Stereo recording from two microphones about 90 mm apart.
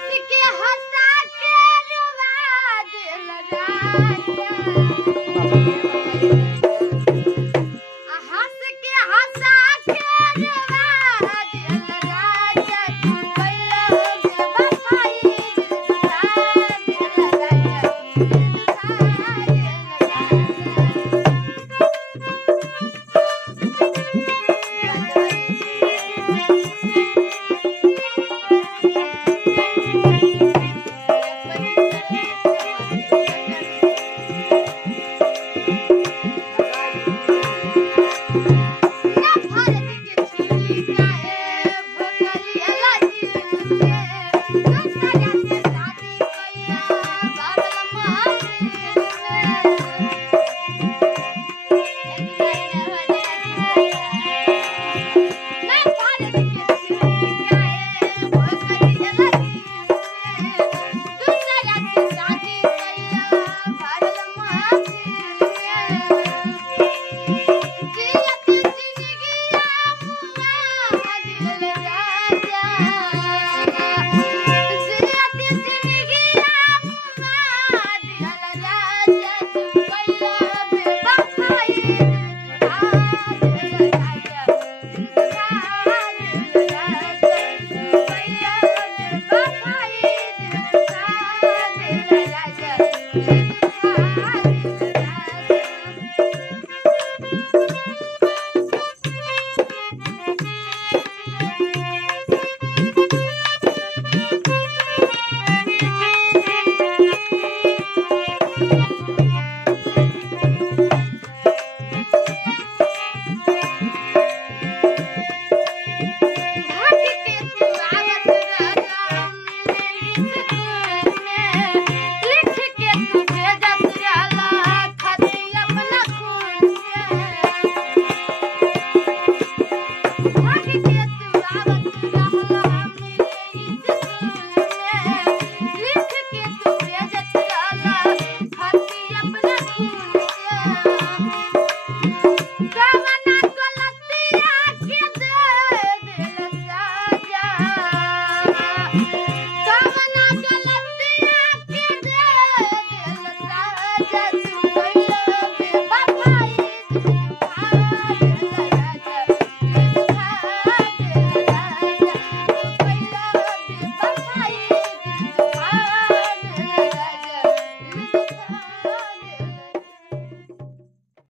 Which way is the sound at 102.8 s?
5° right (ahead or behind).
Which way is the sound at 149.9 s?
45° right (ahead or behind).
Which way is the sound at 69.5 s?
40° right (ahead or behind).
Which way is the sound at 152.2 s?
80° right.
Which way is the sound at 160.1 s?
30° right (ahead or behind).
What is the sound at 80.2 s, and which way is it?
Music, 50° right (ahead or behind).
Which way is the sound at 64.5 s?
30° right (ahead or behind).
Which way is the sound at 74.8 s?
30° right (ahead or behind).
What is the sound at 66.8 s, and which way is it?
Music, 15° right (ahead or behind).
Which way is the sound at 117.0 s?
35° right (ahead or behind).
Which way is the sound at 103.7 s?
20° right (ahead or behind).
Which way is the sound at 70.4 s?
50° right (ahead or behind).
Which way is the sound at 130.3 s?
20° right (ahead or behind).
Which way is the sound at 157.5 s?
25° right (ahead or behind).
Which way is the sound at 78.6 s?
40° right (ahead or behind).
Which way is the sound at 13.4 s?
30° right (ahead or behind).